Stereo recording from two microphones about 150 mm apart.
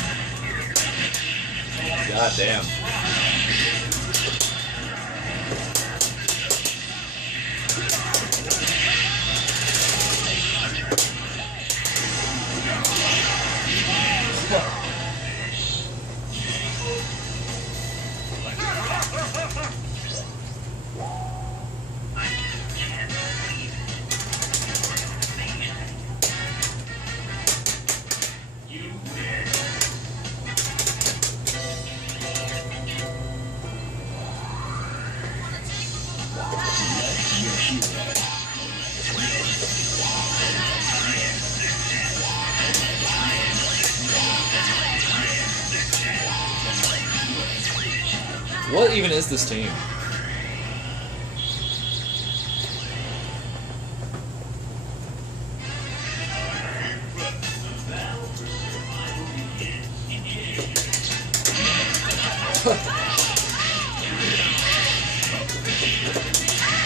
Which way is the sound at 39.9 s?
20° left (ahead or behind).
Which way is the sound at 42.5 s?
20° left (ahead or behind).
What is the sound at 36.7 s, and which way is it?
Music, 20° left (ahead or behind).